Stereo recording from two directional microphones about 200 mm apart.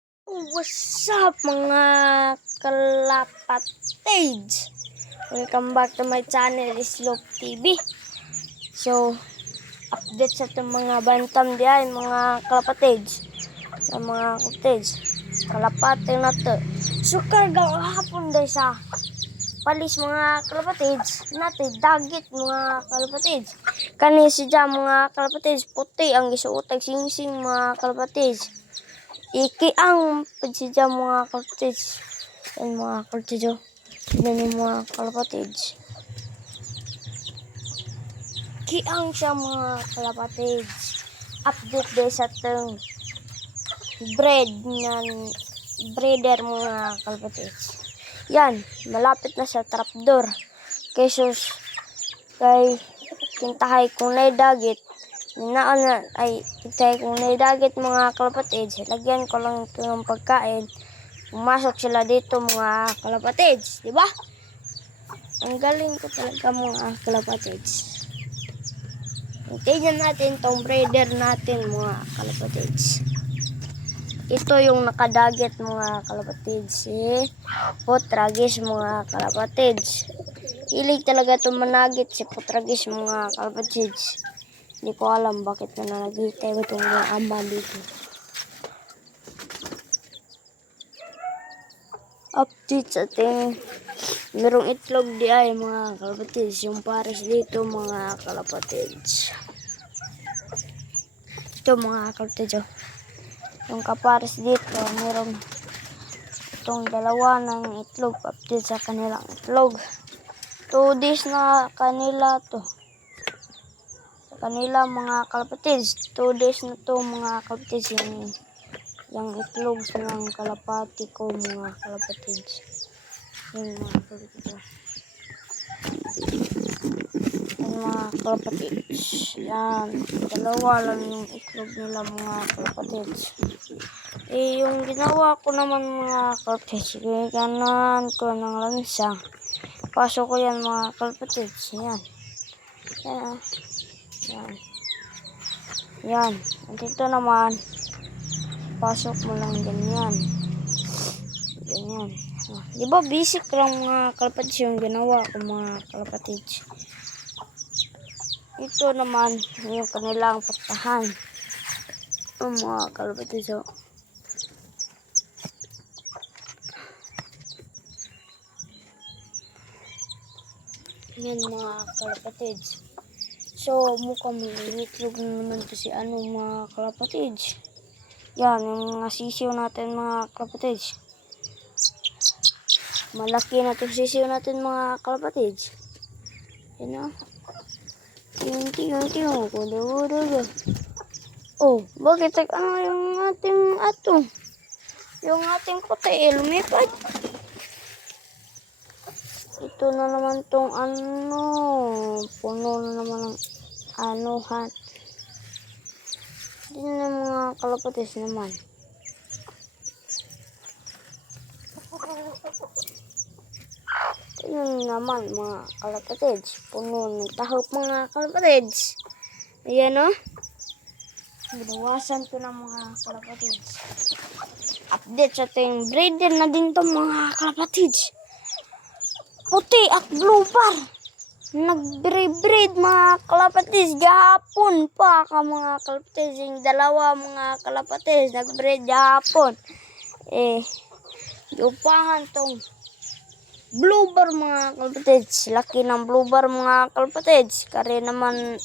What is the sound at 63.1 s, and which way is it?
Speech, 45° right (ahead or behind).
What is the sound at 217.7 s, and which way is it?
Speech, 25° right (ahead or behind).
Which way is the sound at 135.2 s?
30° left (ahead or behind).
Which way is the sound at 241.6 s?
50° right (ahead or behind).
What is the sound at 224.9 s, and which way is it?
Speech, 35° right (ahead or behind).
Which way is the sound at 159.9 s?
5° right (ahead or behind).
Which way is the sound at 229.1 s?
20° right (ahead or behind).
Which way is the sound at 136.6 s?
25° right (ahead or behind).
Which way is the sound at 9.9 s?
35° right (ahead or behind).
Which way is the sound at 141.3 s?
35° left (ahead or behind).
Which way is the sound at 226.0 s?
35° right (ahead or behind).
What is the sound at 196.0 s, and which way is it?
Speech, 45° right (ahead or behind).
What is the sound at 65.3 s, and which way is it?
Speech, 40° right (ahead or behind).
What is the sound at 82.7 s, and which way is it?
Speech, centre (ahead or behind).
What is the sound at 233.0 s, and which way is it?
Speech, 15° right (ahead or behind).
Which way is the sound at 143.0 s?
10° left (ahead or behind).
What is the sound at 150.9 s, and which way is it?
Bird, 10° right (ahead or behind).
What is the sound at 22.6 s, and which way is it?
A child's voice, 15° right (ahead or behind).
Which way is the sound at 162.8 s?
10° left (ahead or behind).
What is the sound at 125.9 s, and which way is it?
Wild animals, 40° right (ahead or behind).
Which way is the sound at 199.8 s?
20° left (ahead or behind).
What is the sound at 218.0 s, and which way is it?
Speech, 40° right (ahead or behind).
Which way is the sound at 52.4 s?
10° right (ahead or behind).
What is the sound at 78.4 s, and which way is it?
Speech, 5° left (ahead or behind).